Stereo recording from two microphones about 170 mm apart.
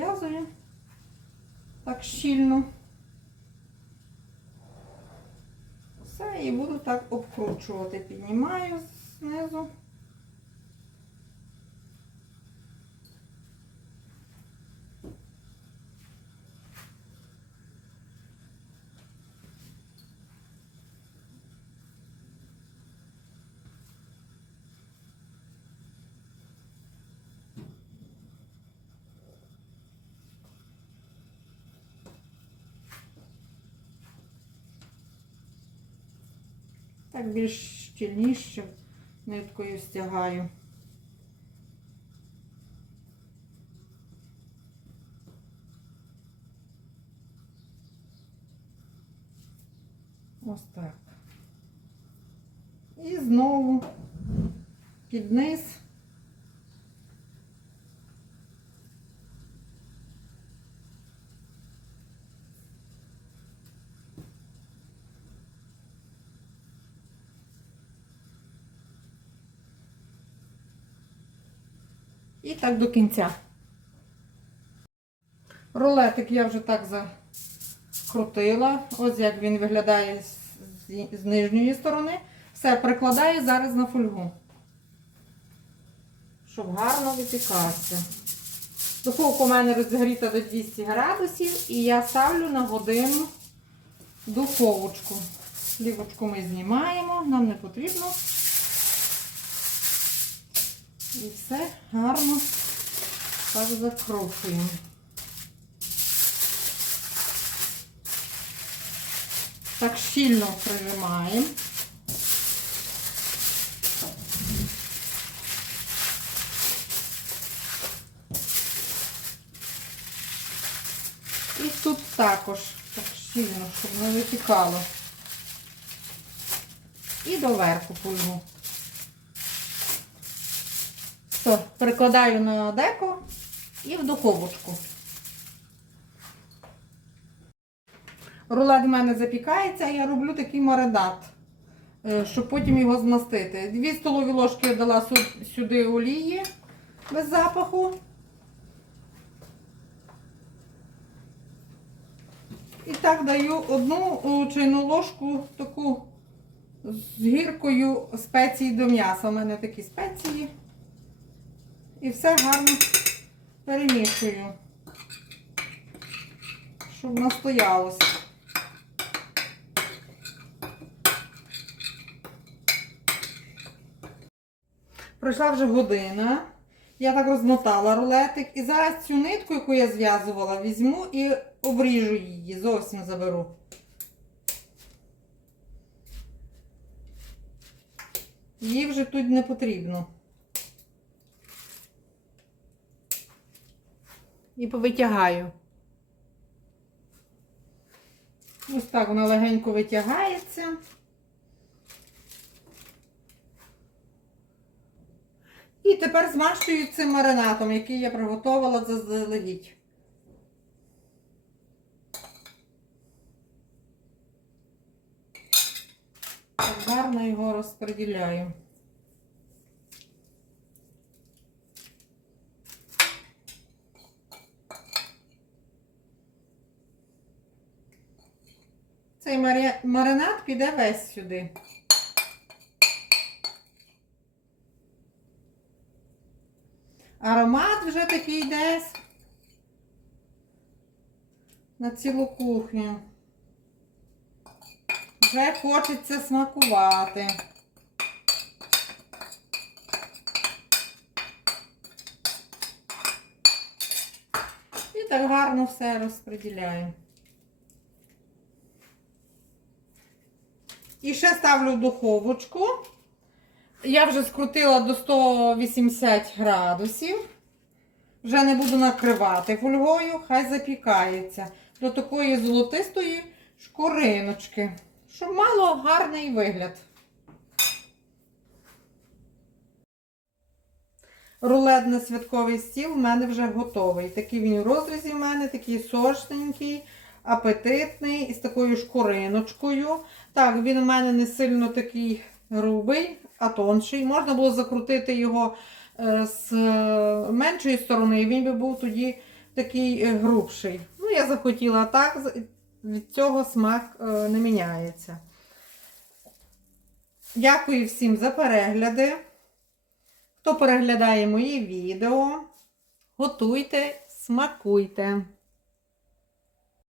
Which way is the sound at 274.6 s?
35° right (ahead or behind).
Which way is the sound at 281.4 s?
35° right (ahead or behind).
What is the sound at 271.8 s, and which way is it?
A child's voice, 45° right (ahead or behind).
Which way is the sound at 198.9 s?
40° right (ahead or behind).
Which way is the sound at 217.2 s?
45° right (ahead or behind).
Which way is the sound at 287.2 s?
45° right (ahead or behind).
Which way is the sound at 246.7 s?
40° right (ahead or behind).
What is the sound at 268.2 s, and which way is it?
A woman's voice, 45° right (ahead or behind).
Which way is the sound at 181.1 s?
40° right (ahead or behind).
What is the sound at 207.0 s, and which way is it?
A woman's voice, 50° right (ahead or behind).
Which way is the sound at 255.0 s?
50° right (ahead or behind).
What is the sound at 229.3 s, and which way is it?
A woman's voice, 50° right (ahead or behind).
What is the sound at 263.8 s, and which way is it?
Speech, 50° right (ahead or behind).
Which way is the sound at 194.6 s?
Centre (ahead or behind).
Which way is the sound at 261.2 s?
45° right (ahead or behind).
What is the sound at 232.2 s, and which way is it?
Clink, 15° right (ahead or behind).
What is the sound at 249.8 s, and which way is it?
Cutlery, 15° right (ahead or behind).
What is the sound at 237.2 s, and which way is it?
A woman's voice, 45° right (ahead or behind).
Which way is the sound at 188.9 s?
45° right (ahead or behind).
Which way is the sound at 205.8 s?
30° right (ahead or behind).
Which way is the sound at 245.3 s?
45° right (ahead or behind).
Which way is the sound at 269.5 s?
40° right (ahead or behind).